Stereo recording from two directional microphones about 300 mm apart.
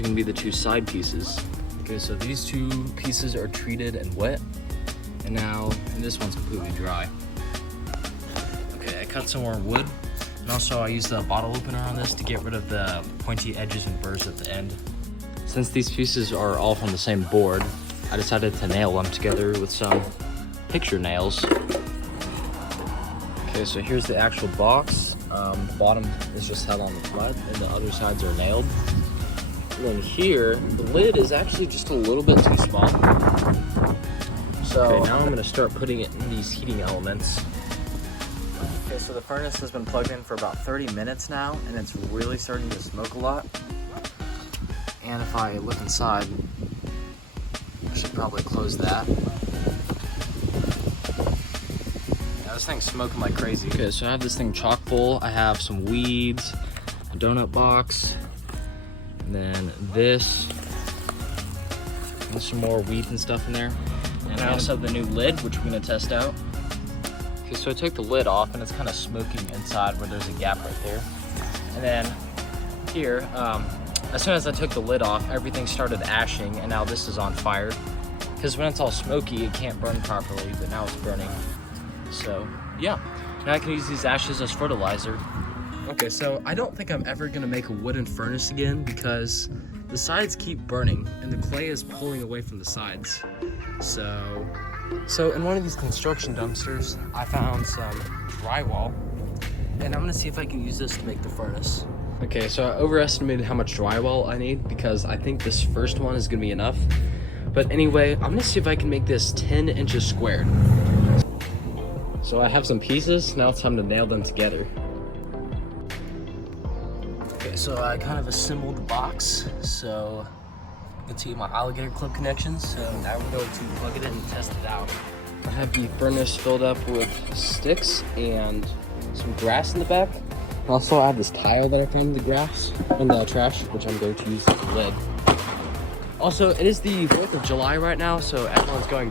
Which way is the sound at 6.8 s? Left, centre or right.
Centre.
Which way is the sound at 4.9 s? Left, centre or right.
Centre.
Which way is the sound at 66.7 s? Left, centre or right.
Centre.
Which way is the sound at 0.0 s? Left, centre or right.
Centre.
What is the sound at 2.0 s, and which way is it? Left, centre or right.
Speech, centre.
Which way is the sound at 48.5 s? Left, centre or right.
Centre.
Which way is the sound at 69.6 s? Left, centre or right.
Centre.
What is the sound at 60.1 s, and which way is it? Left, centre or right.
Speech, centre.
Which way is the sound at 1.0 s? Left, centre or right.
Centre.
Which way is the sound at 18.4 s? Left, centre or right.
Centre.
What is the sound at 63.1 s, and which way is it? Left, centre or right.
Speech, centre.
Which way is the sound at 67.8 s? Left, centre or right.
Centre.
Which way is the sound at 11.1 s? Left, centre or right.
Centre.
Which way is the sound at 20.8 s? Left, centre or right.
Centre.